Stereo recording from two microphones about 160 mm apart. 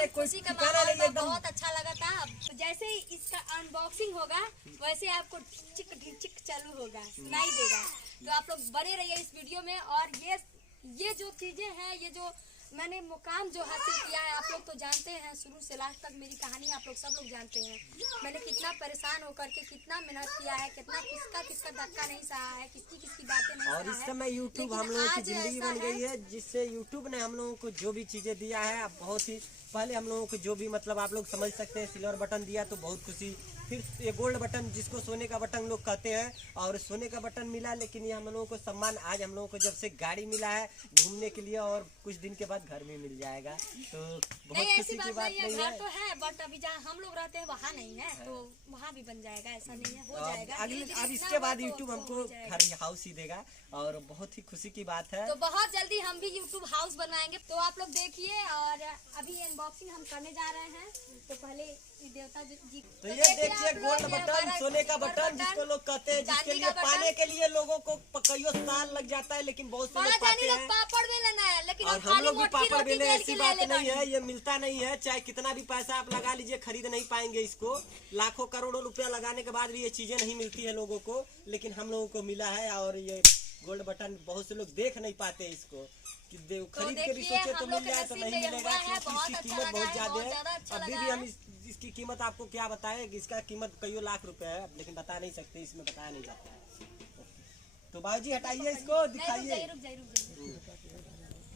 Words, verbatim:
खुशी का माहौल बहुत अच्छा लगा था। तो जैसे ही इसका अनबॉक्सिंग होगा वैसे आपको चिक चिक चालू होगा, सुनाई देगा। तो आप लोग बने रहिए इस वीडियो में। और ये ये जो चीजें हैं, ये जो मैंने मुकाम जो हासिल किया है, आप लोग तो जानते हैं, शुरू से लास्ट तक मेरी कहानी आप लोग सब लोग जानते हैं। मैंने कितना परेशान होकर के कितना मेहनत किया है, कितना किसका किसका धक्का नहीं सहा है, किसकी किसकी बातें नहीं सहा है। और इस समय यूट्यूब हम लोगों की जिंदगी बन गई है, जिससे यूट्यूब ने हम लोगों को जो भी चीजें दिया है, अब बहुत ही पहले हम लोगों को जो भी मतलब आप लोग समझ सकते हैं, सिल्वर बटन दिया तो बहुत खुशी, फिर ये गोल्ड बटन जिसको सोने का बटन लोग कहते हैं, और सोने का बटन मिला। लेकिन ये हम लोगों को सम्मान आज हम लोगों को जब से गाड़ी मिला है घूमने के लिए, और कुछ दिन के बाद घर में मिल जाएगा, तो बहुत खुशी की बात नहीं है। तो है बट अभी जहाँ हम लोग रहते हैं वहाँ नहीं है, तो वहाँ भी बन जाएगा, ऐसा नहीं है, हो जाएगा। अब इसके बाद यूट्यूब हमको घर हाउस ही देगा, और बहुत ही खुशी की बात है। तो बहुत जल्दी हम भी यूट्यूब हाउस बनवाएंगे, तो आप लोग देखिए। और अभी अनबॉक्सिंग हम करने जा रहे हैं, तो पहले देवता जी तो ये देखिए गोल्ड बटन, सोने का बटन जिसको लोग कहते हैं, जिसके लिए पाने के लिए लोगों को कईयों साल लग जाता है, लेकिन बहुत से लोग पाते हैं। पापड़ बेलना है, लेकिन और हम लोग भी पापड़ बेले, ऐसी बात नहीं है, ये मिलता नहीं है। चाहे कितना भी पैसा आप लगा लीजिए, खरीद नहीं पाएंगे इसको। लाखों करोड़ों रुपया लगाने के बाद भी ये चीजें नहीं मिलती है लोगों को, लेकिन हम लोगों को मिला है। और ये गोल्ड बटन बहुत से लोग देख नहीं पाते इसको, कि खरीद के भी सोचे तो मिल जाए तो नहीं मिलेगा, क्योंकि इसकी कीमत बहुत ज्यादा है। अभी भी हम इसकी कीमत आपको क्या बताएं, इसका कीमत कई लाख रुपए है, लेकिन बता नहीं सकते, इसमें बताया नहीं जाता है। तो बाबूजी हटाइए इसको, दिखाइए।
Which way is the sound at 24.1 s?
10° left (ahead or behind).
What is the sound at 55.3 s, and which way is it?
A woman's voice, 30° right (ahead or behind).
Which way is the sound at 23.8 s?
15° right (ahead or behind).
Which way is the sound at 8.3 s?
40° right (ahead or behind).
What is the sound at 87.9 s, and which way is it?
Speech, 25° left (ahead or behind).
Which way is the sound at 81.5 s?
25° left (ahead or behind).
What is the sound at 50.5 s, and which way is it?
Speech, centre (ahead or behind).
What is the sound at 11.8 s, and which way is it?
A child's voice, 30° right (ahead or behind).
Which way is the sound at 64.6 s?
25° left (ahead or behind).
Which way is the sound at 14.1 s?
25° right (ahead or behind).